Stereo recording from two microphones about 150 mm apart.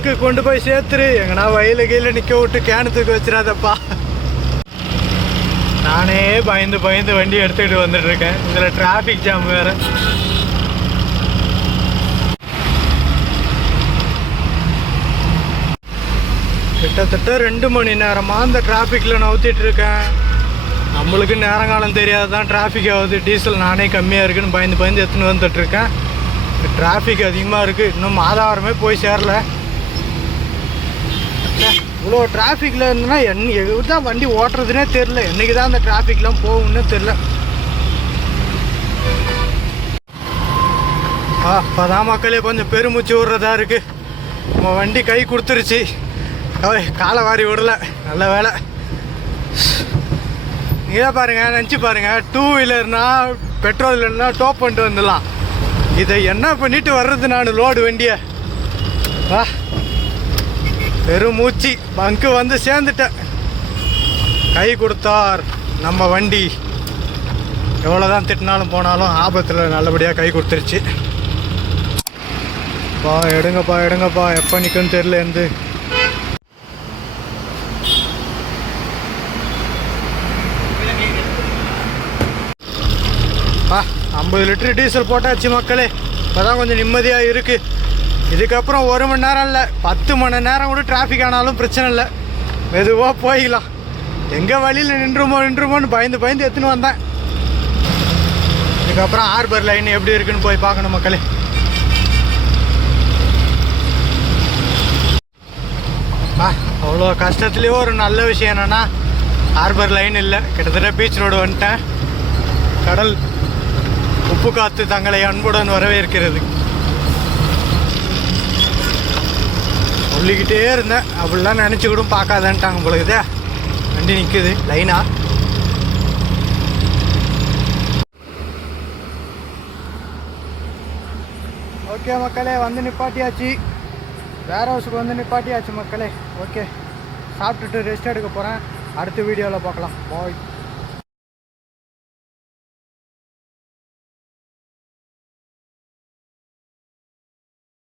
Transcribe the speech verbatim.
கொண்டு போய் சேர்த்துரு, எங்கன்னா வயலு கையில் நிற்க விட்டு கேனு தூக்கி வச்சிடாதப்பா. நானே பயந்து பயந்து வண்டி எடுத்துக்கிட்டு வந்துட்டு இருக்கேன். இதில் டிராஃபிக் ஜாம் வேறு. கிட்டத்தட்ட ரெண்டு மணி நேரமாக அந்த டிராஃபிக்கில் நவுத்திட்டு இருக்கேன். நம்மளுக்கு நேரங்காலம் தெரியாது தான், டிராஃபிக் ஆகுது, டீசல் நானே கம்மியாக இருக்குதுன்னு பயந்து பயந்து எடுத்துன்னு வந்துட்டுருக்கேன். டிராஃபிக் அதிகமாக இருக்குது, இன்னும் மாதாவரமே போய் சேரல. இவ்வளோ டிராஃபிக்கில் இருந்ததுன்னா என்ன எது தான் வண்டி ஓட்டுறதுனே தெரில. என்றைக்கு தான் அந்த டிராஃபிக்லாம் போகும்னே தெரில. ஆ அப்போதான் மக்களே கொஞ்சம் பெருமூச்சு விட்றதா இருக்குது. நம்ம வண்டி கை கொடுத்துருச்சு, காலை வாரி விடல, நல்ல வேலை. இதை பாருங்கள், நினச்சி பாருங்கள், டூ வீலர்னால் பெட்ரோல் இல்லைன்னா டோப் பண்ணிட்டு வந்துடலாம். இதை என்ன பண்ணிட்டு வர்றது நான் லோடு வண்டியை. வா பெரும் மூச்சு. பங்கு வந்து சேர்ந்துட்டேன். கை கொடுத்தார் நம்ம வண்டி. எவ்வளோதான் திட்டினாலும் போனாலும் ஆபத்தில் நல்லபடியாக கை கொடுத்துருச்சு. பா எடுங்கப்பா எடுங்கப்பா, எப்போ நிற்குன்னு தெரில. எந்த பா ஐம்பது லிட்டரு டீசல் போட்டாச்சு மக்களே. இப்போ தான் கொஞ்சம் நிம்மதியாக இருக்குது. இதுக்கப்புறம் ஒரு மணி நேரம் இல்லை, பத்து மணி நேரம் கூட டிராஃபிக் ஆனாலும் பிரச்சனை இல்லை, மெதுவாக போய்க்கலாம். எங்கே வழியில் நின்றுமோ நின்றுமோன்னு பயந்து பயந்து எடுத்துன்னு வந்தேன். இதுக்கப்புறம் ஹார்பர் லைன் எப்படி இருக்குன்னு போய் பார்க்கணும் மக்களே. ஆ அவ்வளோ கஷ்டத்துலேயே ஒரு நல்ல விஷயம் என்னென்னா ஹார்பர் லைன் இல்லை. கிட்டத்தட்ட பீச் ரோடு வந்துட்டேன். கடல் உப்பு காத்து தங்களை அன்புடன் வரவேற்கிறது. சொல்லிக்கிட்டே இருந்தேன், அப்படிலாம் நினச்சிக்கிட்டும் பார்க்காதன்ட்டாங்க பொழுது. வண்டி நிற்குது லைனா. ஓகே மக்களே, வந்து நிப்பாட்டியாச்சு. வேர் ஹவுஸுக்கு வந்து நிப்பாட்டியாச்சு மக்களே. ஓகே, சாப்பிட்டுட்டு ரெஸ்ட் எடுக்க போகிறேன். அடுத்த வீடியோவில் பார்க்கலாம். பாய்.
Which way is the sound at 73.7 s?
Centre (ahead or behind).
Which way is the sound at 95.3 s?
Centre (ahead or behind).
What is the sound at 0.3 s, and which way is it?
Speech, centre (ahead or behind).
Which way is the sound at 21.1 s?
5° left (ahead or behind).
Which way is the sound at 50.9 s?
Centre (ahead or behind).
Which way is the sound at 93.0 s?
5° right (ahead or behind).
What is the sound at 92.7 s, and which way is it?
Speech, 10° left (ahead or behind).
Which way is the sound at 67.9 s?
5° right (ahead or behind).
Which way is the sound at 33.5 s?
25° left (ahead or behind).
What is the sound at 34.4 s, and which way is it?
Speech, 5° left (ahead or behind).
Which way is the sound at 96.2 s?
20° right (ahead or behind).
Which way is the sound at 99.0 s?
Centre (ahead or behind).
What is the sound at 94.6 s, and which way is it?
Speech, 20° right (ahead or behind).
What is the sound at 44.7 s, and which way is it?
Speech, 10° left (ahead or behind).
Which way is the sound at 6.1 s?
Centre (ahead or behind).